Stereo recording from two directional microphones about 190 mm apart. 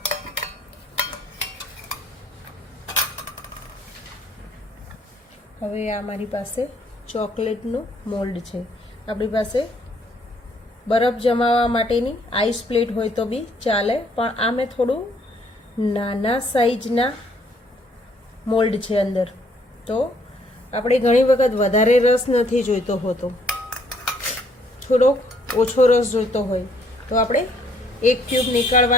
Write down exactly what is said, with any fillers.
હવે આ મારી પાસે ચોકલેટનું મોલ્ડ છે. આપણી પાસે બરફ જમાવવા માટેની આઈસ પ્લેટ હોય તો બી ચાલે, પણ આ મેં થોડું નાના સાઈઝના મોલ્ડ છે અંદર, તો આપણે ઘણી વખત વધારે રસ નથી જોઈતો હોતો, થોડોક ઓછો રસ જોઈતો હોય તો આપણે એક ક્યુબ નીકાળવા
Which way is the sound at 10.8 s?
30° left (ahead or behind).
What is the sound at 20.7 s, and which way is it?
Speech, 35° left (ahead or behind).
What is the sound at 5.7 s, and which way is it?
Speech, 35° left (ahead or behind).